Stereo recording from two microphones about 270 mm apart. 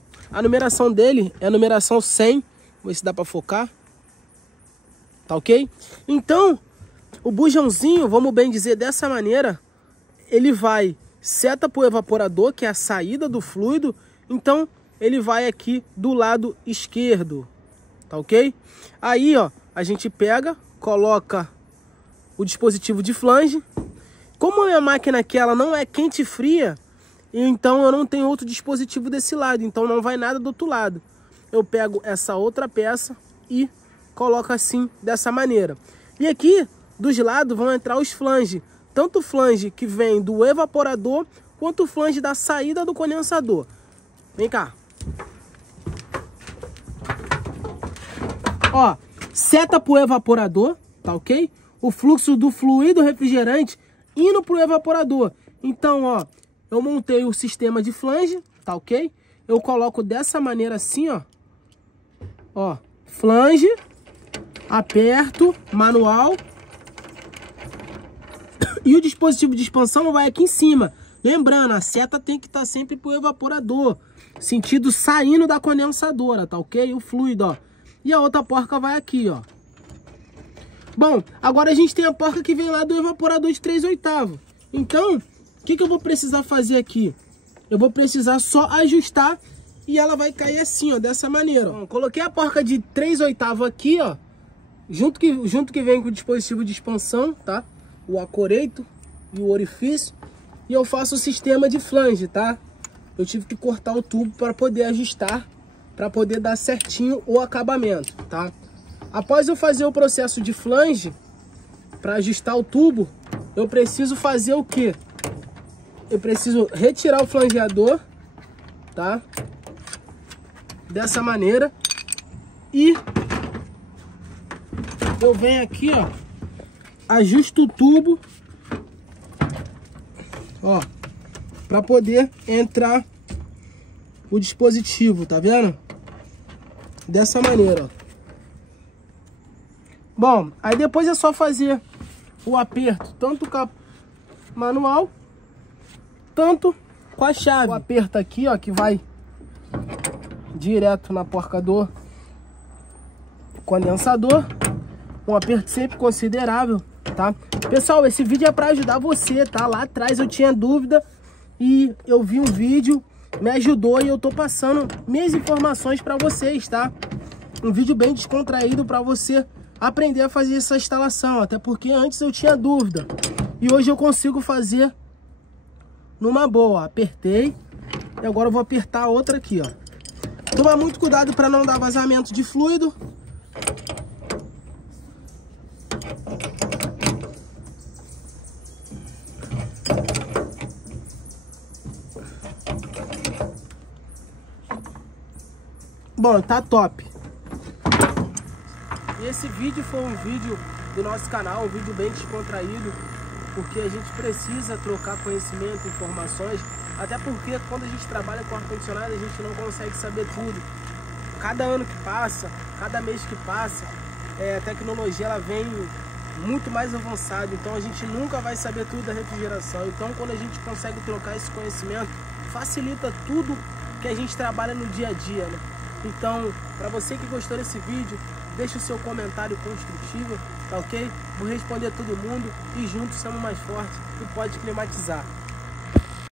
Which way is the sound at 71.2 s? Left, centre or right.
Left.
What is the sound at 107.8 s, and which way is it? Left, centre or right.
Speech, centre.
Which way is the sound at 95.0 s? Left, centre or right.
Centre.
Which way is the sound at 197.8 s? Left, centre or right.
Centre.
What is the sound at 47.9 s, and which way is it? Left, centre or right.
Door, centre.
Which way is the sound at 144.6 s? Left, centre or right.
Centre.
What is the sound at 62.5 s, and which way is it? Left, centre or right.
Speech, centre.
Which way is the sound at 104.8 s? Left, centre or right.
Centre.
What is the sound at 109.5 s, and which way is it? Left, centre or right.
Speech, centre.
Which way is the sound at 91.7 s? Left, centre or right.
Centre.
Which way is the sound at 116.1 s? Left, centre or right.
Centre.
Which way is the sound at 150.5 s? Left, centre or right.
Centre.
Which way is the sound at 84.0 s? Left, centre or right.
Centre.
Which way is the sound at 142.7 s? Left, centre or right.
Centre.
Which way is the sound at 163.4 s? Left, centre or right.
Centre.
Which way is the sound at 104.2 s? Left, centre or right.
Centre.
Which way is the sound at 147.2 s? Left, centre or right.
Centre.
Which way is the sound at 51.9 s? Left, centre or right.
Centre.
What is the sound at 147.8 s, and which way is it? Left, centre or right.
Speech, centre.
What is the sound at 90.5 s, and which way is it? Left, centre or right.
Speech, left.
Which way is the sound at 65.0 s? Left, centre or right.
Centre.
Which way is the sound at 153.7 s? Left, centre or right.
Centre.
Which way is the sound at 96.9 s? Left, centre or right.
Centre.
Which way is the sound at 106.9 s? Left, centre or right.
Centre.